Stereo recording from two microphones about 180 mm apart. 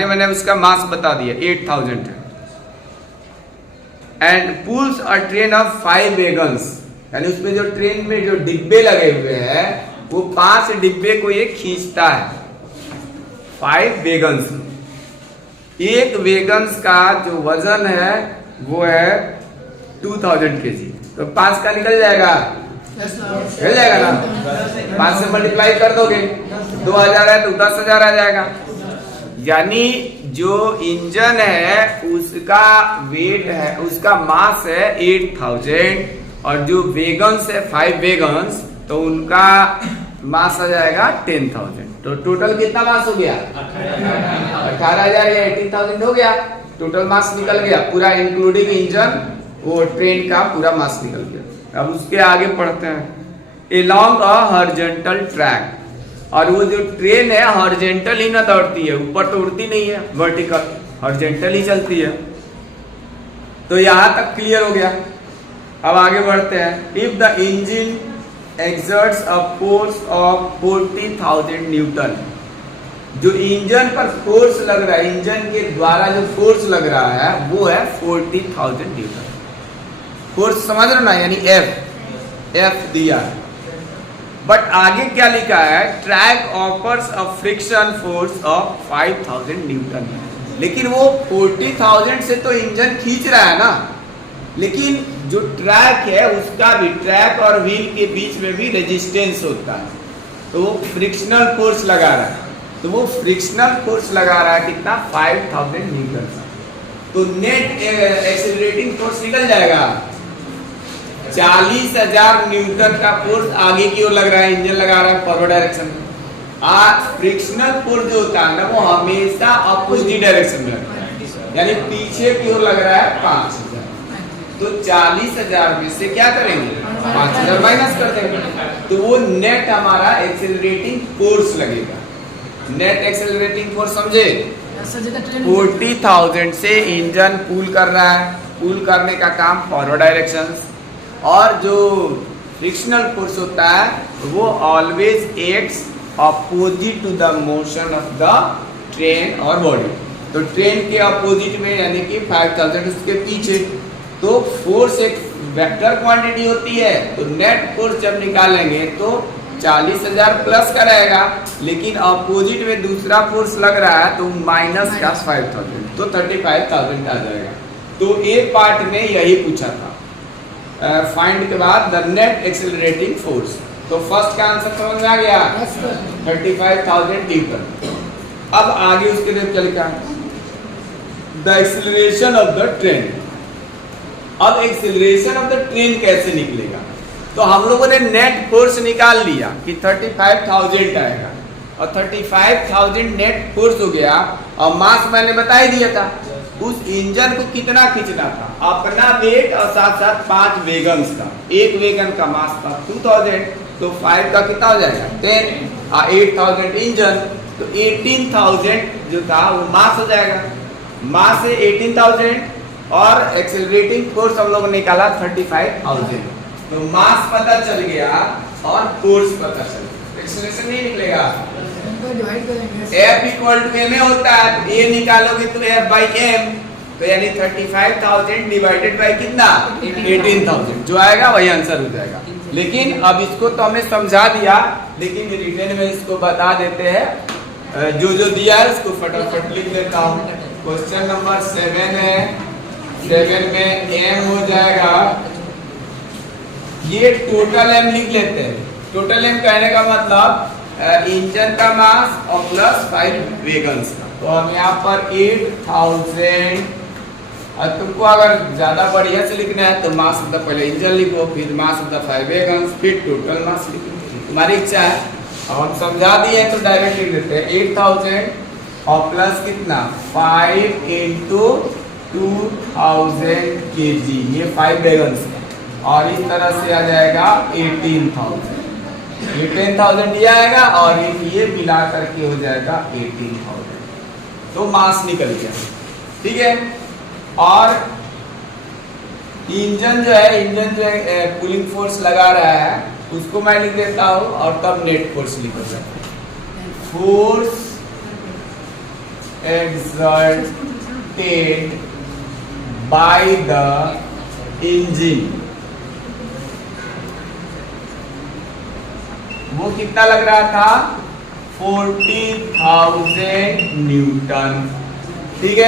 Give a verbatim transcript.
मैंने उसका मास बता दिया एट थाउजेंड है। And pools a train of five wagons, यानी उसमें जो ट्रेन में जो डिब्बे लगे हुए हैं वो पांच डिब्बे को ये खींचता है। फाइव वैगन्स, एक वैगन्स का जो वजन है वो है टू थाउजेंड के जी। तो पांच का निकल जाएगा, निकल जाएगा ना, पांच से मल्टीप्लाई कर दोगे, दो हजार है तो दस हजार आ जाएगा। यानी जो इंजन है उसका वेट है, उसका मास है एट थाउजेंड और जो वैगन्स है फाइव वैगन्स तो उनका मास आ जाएगा टेन थाउजेंड। तो टोटल कितना मास हो गया? अठारह हजार या एटीन थाउजेंड हो गया। टोटल मास निकल गया पूरा इंक्लूडिंग इंजन, वो ट्रेन का पूरा मास निकल गया। अब उसके आगे पढ़ते हैं। अलोंग अ हॉरिजॉन्टल ट्रैक, और वो जो ट्रेन है हॉरिजॉन्टल ही ना दौड़ती है, ऊपर तो उड़ती नहीं है, वर्टिकल हॉरिजॉन्टल ही चलती है। तो यहां तक क्लियर हो गया। अब आगे बढ़ते हैं। If the engine exerts a force of forty thousand Newton, जो इंजन पर फोर्स लग रहा है, इंजन के द्वारा जो फोर्स लग रहा है वो है फोर्टी थाउजेंड न्यूटन। फोर्स समझ रहे ना, यानी एफ एफ दिया है। बट आगे क्या लिखा है? Track offers a friction force of five thousand Newton. लेकिन वो फोर्टी थाउजेंड से तो इंजन खींच रहा है ना, लेकिन जो ट्रैक है उसका भी, ट्रैक और व्हील के बीच में भी रेजिस्टेंस होता है, तो वो फ्रिक्शनल फोर्स लगा रहा है। तो वो फ्रिक्शनल फोर्स लगा रहा है कितना? Five thousand Newton. तो नेट एक्सेलरेटिंग फोर्स निकल जाएगा चालीस हजार न्यूटन का फोर्स आगे की ओर लग रहा है, इंजन लगा रहा है फॉरवर्ड डायरेक्शन में। आज फ्रिक्शनल फोर्स जो होता है ना वो हमेशा अपोजिट डायरेक्शन में लगता है, यानी पीछे की ओर लग रहा है पांच हजार। तो चालीस हजार में से क्या करेंगे? पांच हजार माइनस कर देंगे, तो वो नेट हमारा एक्सेलरेटिंग फोर्स लगेगा। नेट एक्सेलरेटिंग फोर्स समझे? फोर्टी थाउजेंड से इंजन पुल कर रहा है, पुल करने का काम फॉरवर्ड डायरेक्शन, और जो फ्रिक्शनल फोर्स होता है वो always acts opposite to the motion of the train और बॉडी। तो ट्रेन के अपोजिट में, यानी कि फाइव थाउजेंड उसके पीछे। तो फोर्स एक वेक्टर क्वांटिटी होती है, तो नेट फोर्स जब निकालेंगे तो चालीस हजार प्लस का रहेगा, लेकिन अपोजिट में दूसरा फोर्स लग रहा है तो माइनस का फाइव थाउजेंड, तो थर्टी फाइव थाउजेंड आ जाएगा। तो ए पार्ट में यही पूछा था। फाइंड के बाद द नेट एक्सेलरेटिंग फोर्स। तो फर्स्ट का आंसर समझ में आ गया, थर्टी फाइव थाउजेंड न्यूटन। अब आगे उसके लिए क्या लिखा, the acceleration of the train. अब एक्सेलरेशन ऑफ द ट्रेन कैसे निकलेगा? तो हम लोगों ने नेट फोर्स निकाल लिया कि थर्टी फाइव थाउजेंड आएगा, और thirty five thousand net force हो गया, और मास मैंने बता ही दिया था। उस इंजन को कितना खींचना था, अपना वेग और साथ साथ पांच वेगन्स का, एक वेगन का मास था टू थाउजेंड, तो फाइव का कितना हो जाएगा टेन, और एट थाउजेंड इंजन, तो एटीन थाउजेंड जो था वो मास हो जाएगा। मास से एटीन थाउजेंड और एक्सेलरेटिंग फोर्स हम लोगों ने निकाला थर्टी फाइव थाउजेंड। तो मास पता चल गया और फोर्स पता चल गया, एक्सेलरेशन नहीं निकलेगा। F इक्वल टू एम होता है, तो ए निकालोगे तो F बाई एम, तो यानी thirty five thousand divided by कितना एटीन थाउजेंड, जो आएगा वही आंसर हो जाएगा। लेकिन अब इसको तो हमने समझा दिया, लेकिन रिटर्न में इसको बता देते हैं, जो जो दिया है उसको फटाफट लिख देता हूँ। क्वेश्चन नंबर सेवन है, सेवन में एम हो जाएगा, ये टोटल एम लिख लेते हैं। टोटल एम कहने का मतलब इंजन का मास और प्लस फाइव वेगन्स का, तो हम यहाँ पर एट थाउजेंड, और तुमको अगर ज्यादा बढ़िया से लिखना है तो मास ऑफ द पहले इंजन लिखो, फिर mass of the five vegans, फिर टोटल मास लिखो, तुम्हारी इच्छा है। और हम समझा दिए तो डायरेक्ट लिख देते हैं एट थाउजेंड और प्लस कितना फाइव इंटू टू थाउजेंड के जी, ये फाइव वेगन्स, और इस तरह से आ जाएगा एटीन थाउजेंड, ये टेन थाउजेंड ये आएगा, और ये मिला करके हो जाएगा एटीन थाउजेंड, तो मास निकल गया। ठीक है, और इंजन जो है, इंजन जो है कूलिंग फोर्स लगा रहा है, उसको मैं लिख देता हूँ, और तब नेट फोर्स लिखा जाए, force exerted by the engine, वो कितना लग रहा था फोर्टी थाउजेंड न्यूटन। ठीक है,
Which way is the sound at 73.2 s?
15° left (ahead or behind).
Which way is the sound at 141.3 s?
20° right (ahead or behind).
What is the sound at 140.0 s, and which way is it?
A man's voice, 5° right (ahead or behind).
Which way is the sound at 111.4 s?
35° left (ahead or behind).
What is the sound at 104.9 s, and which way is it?
Speech, 5° right (ahead or behind).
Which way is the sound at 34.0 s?
15° right (ahead or behind).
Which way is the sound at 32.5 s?
15° right (ahead or behind).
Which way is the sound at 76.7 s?
20° left (ahead or behind).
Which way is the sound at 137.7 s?
25° right (ahead or behind).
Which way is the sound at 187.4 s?
20° left (ahead or behind).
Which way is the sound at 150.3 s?
25° left (ahead or behind).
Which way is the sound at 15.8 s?
5° right (ahead or behind).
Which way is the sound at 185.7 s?
35° left (ahead or behind).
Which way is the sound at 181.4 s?
25° left (ahead or behind).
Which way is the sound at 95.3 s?
35° right (ahead or behind).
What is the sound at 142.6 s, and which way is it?
A man's voice, 30° right (ahead or behind).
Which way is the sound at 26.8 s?
15° left (ahead or behind).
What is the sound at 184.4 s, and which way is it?
A man's voice, 30° left (ahead or behind).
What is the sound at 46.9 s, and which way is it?
A man's voice, 20° left (ahead or behind).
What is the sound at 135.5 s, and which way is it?
A man's voice, 15° left (ahead or behind).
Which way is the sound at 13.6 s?
10° right (ahead or behind).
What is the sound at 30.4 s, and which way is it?
Speech, centre (ahead or behind).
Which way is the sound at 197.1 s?
25° right (ahead or behind).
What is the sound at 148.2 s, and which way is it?
Speech, 40° left (ahead or behind).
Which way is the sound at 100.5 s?
35° right (ahead or behind).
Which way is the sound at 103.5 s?
20° right (ahead or behind).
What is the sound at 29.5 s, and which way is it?
A man's voice, 10° right (ahead or behind).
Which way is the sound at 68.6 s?
15° left (ahead or behind).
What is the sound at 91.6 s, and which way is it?
A man's voice, 30° right (ahead or behind).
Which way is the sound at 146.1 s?
15° left (ahead or behind).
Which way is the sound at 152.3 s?
30° left (ahead or behind).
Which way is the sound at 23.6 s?
15° left (ahead or behind).